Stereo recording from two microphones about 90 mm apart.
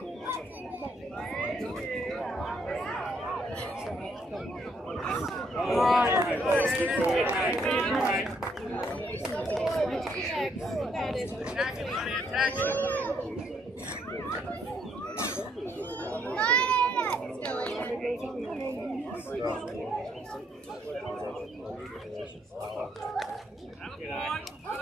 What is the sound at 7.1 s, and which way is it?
Speech, 5° right (ahead or behind).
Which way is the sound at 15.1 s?
30° left (ahead or behind).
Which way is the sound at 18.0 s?
Centre (ahead or behind).